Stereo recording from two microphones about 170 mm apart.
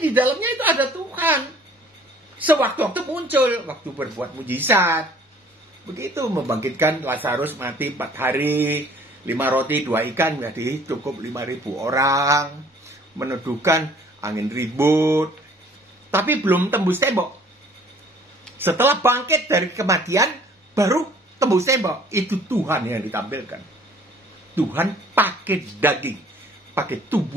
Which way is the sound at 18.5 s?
10° right (ahead or behind).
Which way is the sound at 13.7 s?
15° right (ahead or behind).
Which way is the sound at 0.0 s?
10° right (ahead or behind).